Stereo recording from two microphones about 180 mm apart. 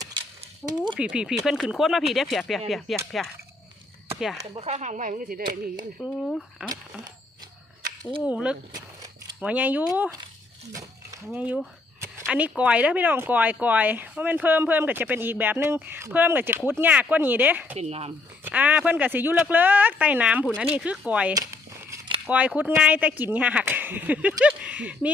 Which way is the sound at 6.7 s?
20° right (ahead or behind).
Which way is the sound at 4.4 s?
35° right (ahead or behind).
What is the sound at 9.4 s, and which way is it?
Speech, 10° right (ahead or behind).